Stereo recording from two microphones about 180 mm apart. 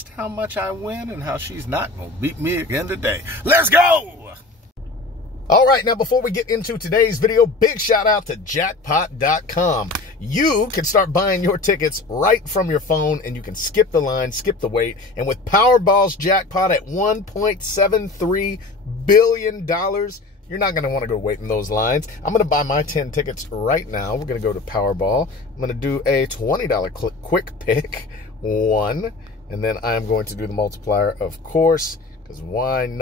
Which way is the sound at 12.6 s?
45° left (ahead or behind).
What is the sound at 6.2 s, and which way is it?
Speech, 50° left (ahead or behind).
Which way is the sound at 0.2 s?
10° right (ahead or behind).